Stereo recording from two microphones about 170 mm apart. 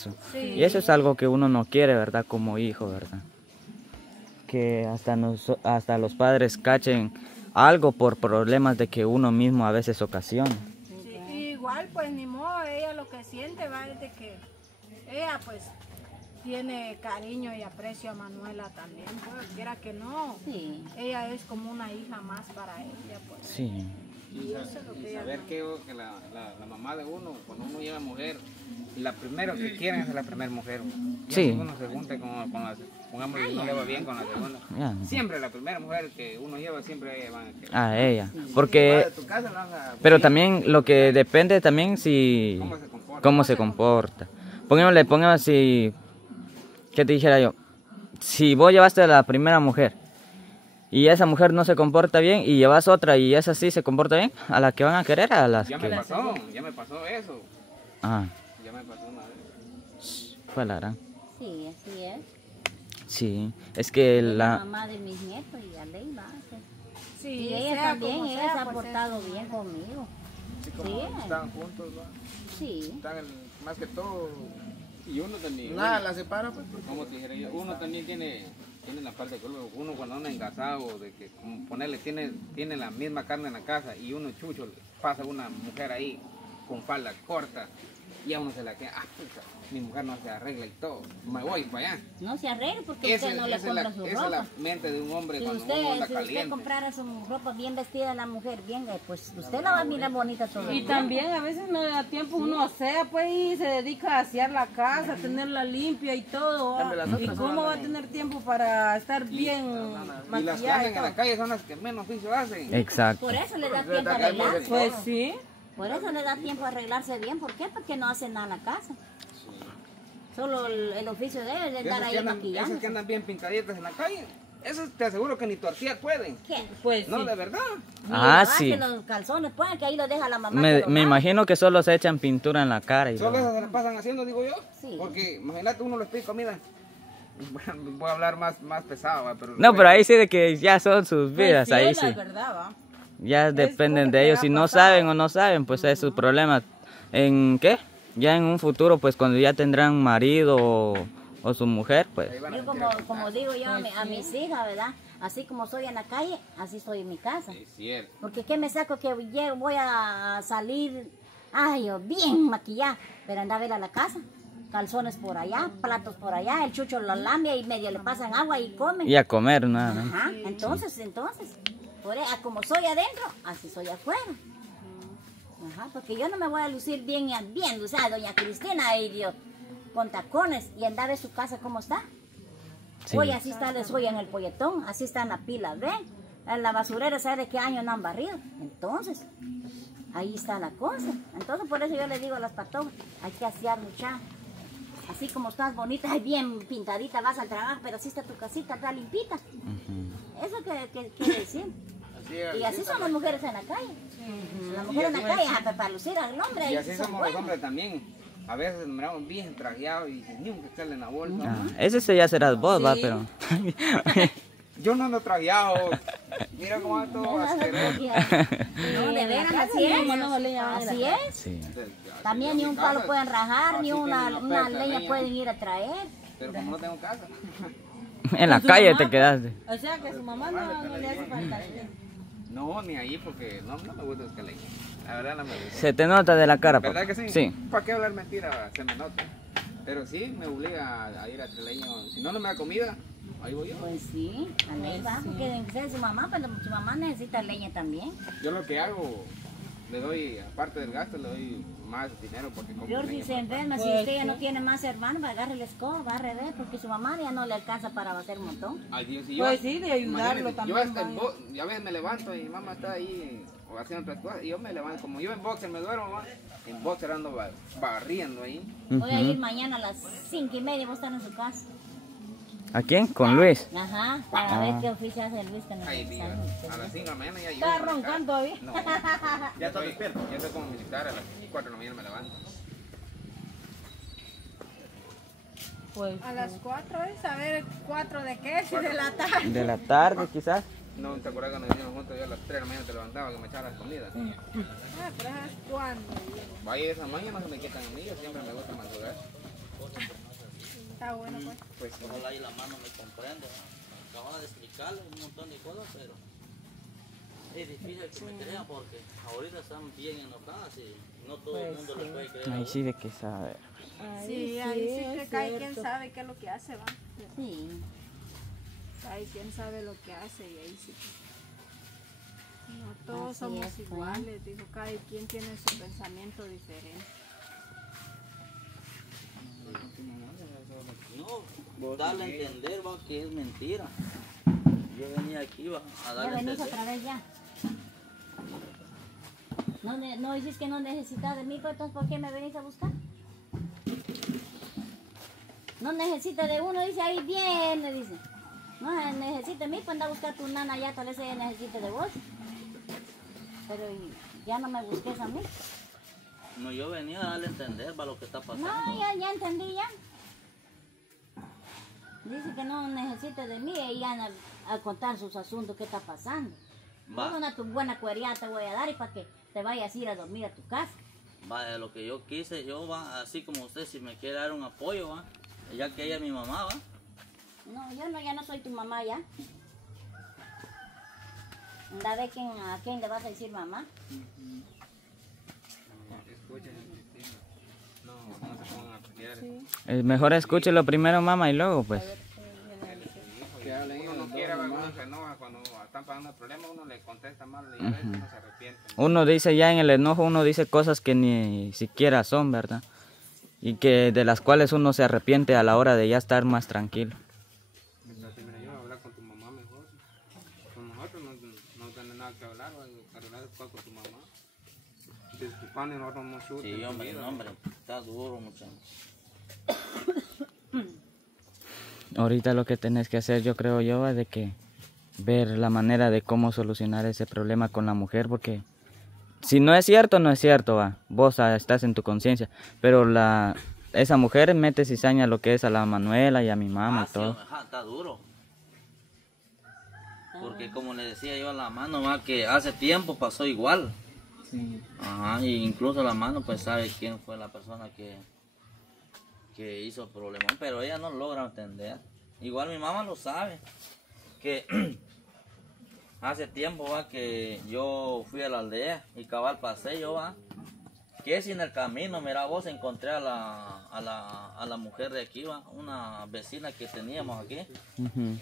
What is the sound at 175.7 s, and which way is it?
A woman's voice, 20° right (ahead or behind).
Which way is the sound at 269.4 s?
30° right (ahead or behind).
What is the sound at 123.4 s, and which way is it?
A man's voice, 10° left (ahead or behind).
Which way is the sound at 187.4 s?
15° right (ahead or behind).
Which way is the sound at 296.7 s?
25° left (ahead or behind).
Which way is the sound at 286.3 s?
5° left (ahead or behind).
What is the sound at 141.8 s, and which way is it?
A woman's voice, 30° right (ahead or behind).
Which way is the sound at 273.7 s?
30° right (ahead or behind).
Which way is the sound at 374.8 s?
Centre (ahead or behind).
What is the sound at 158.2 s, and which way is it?
A woman's voice, 20° right (ahead or behind).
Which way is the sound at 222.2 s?
25° right (ahead or behind).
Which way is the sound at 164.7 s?
20° right (ahead or behind).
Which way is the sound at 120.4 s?
20° right (ahead or behind).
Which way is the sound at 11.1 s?
10° left (ahead or behind).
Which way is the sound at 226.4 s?
30° left (ahead or behind).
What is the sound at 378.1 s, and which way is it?
A woman's voice, 25° right (ahead or behind).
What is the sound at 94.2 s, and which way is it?
Speech, 25° left (ahead or behind).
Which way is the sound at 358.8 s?
25° right (ahead or behind).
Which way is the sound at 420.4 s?
35° right (ahead or behind).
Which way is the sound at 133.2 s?
45° left (ahead or behind).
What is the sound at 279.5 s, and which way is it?
Speech, 10° right (ahead or behind).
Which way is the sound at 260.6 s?
20° left (ahead or behind).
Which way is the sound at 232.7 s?
10° left (ahead or behind).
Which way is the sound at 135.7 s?
15° left (ahead or behind).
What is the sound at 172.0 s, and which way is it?
Speech, 25° right (ahead or behind).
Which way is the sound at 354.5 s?
20° right (ahead or behind).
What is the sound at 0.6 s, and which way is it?
Speech, 5° right (ahead or behind).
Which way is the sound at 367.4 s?
25° right (ahead or behind).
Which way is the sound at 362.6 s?
25° right (ahead or behind).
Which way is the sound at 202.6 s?
15° right (ahead or behind).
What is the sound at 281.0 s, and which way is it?
Music, 10° left (ahead or behind).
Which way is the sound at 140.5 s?
5° right (ahead or behind).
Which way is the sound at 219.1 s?
50° right (ahead or behind).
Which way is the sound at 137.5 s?
5° left (ahead or behind).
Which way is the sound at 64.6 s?
20° right (ahead or behind).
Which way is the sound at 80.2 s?
5° left (ahead or behind).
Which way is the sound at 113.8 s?
10° right (ahead or behind).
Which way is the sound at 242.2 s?
20° left (ahead or behind).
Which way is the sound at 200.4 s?
20° right (ahead or behind).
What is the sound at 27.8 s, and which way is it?
Speech, 5° left (ahead or behind).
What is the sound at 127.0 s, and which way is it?
A man's voice, 10° left (ahead or behind).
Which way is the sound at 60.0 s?
5° left (ahead or behind).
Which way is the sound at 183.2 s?
25° right (ahead or behind).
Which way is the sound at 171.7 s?
5° right (ahead or behind).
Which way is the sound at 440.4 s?
5° left (ahead or behind).